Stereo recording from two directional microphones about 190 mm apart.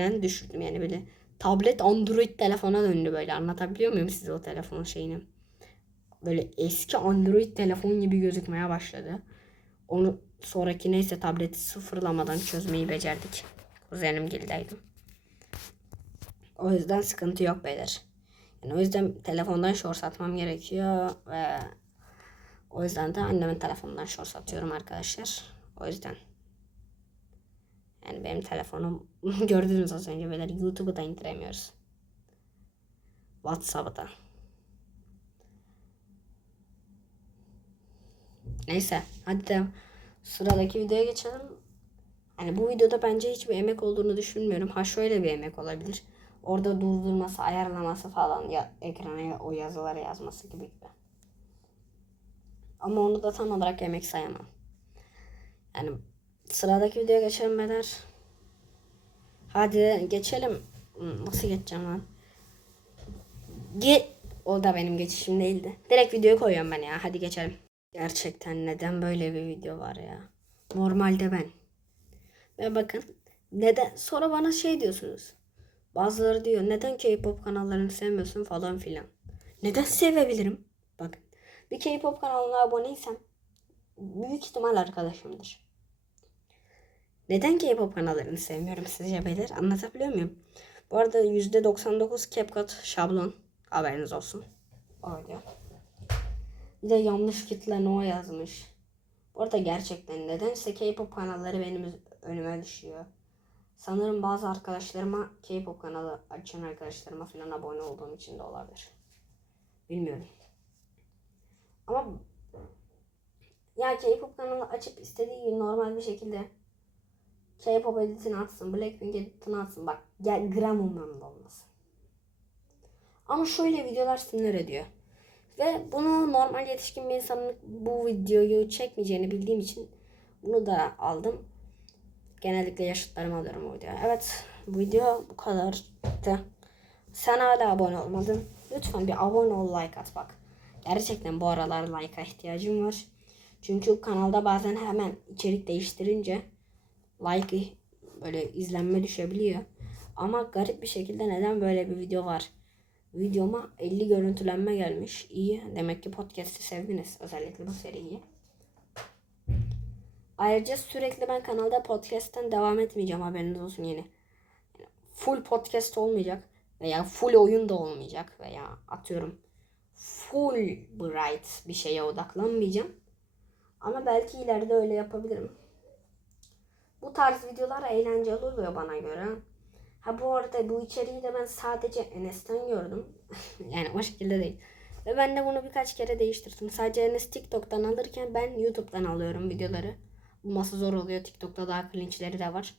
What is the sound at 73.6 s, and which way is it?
A woman's voice, 5° left (ahead or behind).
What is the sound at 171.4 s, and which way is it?
Speech, 10° left (ahead or behind).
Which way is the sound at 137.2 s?
Centre (ahead or behind).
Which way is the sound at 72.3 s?
Centre (ahead or behind).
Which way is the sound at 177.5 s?
5° left (ahead or behind).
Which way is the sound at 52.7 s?
5° left (ahead or behind).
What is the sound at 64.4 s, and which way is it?
A woman's voice, 5° left (ahead or behind).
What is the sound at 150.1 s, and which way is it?
A woman's voice, 10° left (ahead or behind).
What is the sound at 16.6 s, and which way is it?
Speech, centre (ahead or behind).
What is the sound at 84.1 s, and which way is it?
A woman's voice, 10° left (ahead or behind).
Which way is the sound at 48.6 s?
5° right (ahead or behind).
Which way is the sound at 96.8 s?
5° left (ahead or behind).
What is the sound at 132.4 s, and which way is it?
A woman's voice, 10° left (ahead or behind).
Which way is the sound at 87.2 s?
Centre (ahead or behind).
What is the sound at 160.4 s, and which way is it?
A woman's voice, 10° left (ahead or behind).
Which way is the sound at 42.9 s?
5° left (ahead or behind).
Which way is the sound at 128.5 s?
10° left (ahead or behind).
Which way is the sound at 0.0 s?
Centre (ahead or behind).